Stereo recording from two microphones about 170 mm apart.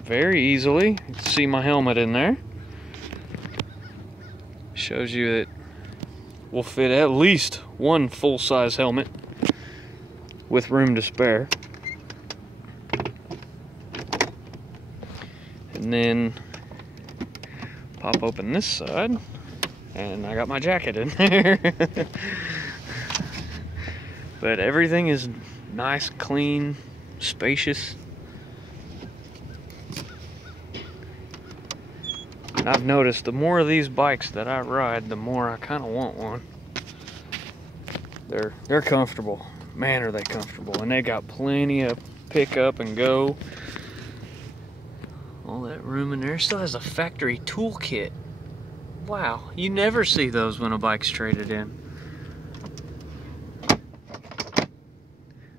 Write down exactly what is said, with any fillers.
very easily. You can see my helmet in there. Shows you that we'll fit at least one full-size helmet with room to spare. And then pop open this side, and I got my jacket in there. But everything is nice, clean, spacious. And I've noticed the more of these bikes that I ride, the more I kind of want one. They're they're comfortable. Man, are they comfortable. And they got plenty of pick up and go. All that room in there. Still has a factory toolkit. Wow, you never see those when a bike's traded in.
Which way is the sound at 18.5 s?
5° right (ahead or behind).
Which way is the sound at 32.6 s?
15° right (ahead or behind).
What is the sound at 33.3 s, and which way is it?
Speech, 5° right (ahead or behind).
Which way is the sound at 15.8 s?
5° right (ahead or behind).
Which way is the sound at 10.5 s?
15° right (ahead or behind).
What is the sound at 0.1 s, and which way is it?
Speech, 10° right (ahead or behind).